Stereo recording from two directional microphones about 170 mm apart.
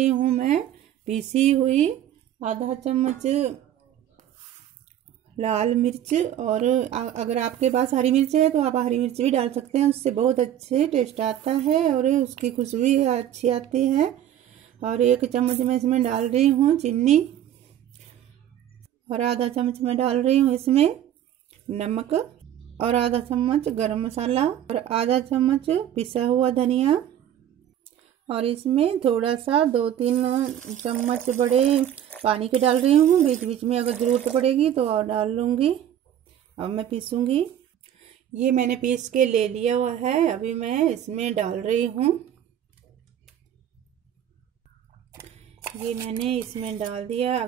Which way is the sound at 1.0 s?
40° right (ahead or behind).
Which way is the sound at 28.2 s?
35° right (ahead or behind).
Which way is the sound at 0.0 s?
45° right (ahead or behind).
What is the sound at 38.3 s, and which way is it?
Speech, 50° right (ahead or behind).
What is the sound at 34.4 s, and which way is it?
Speech, 35° right (ahead or behind).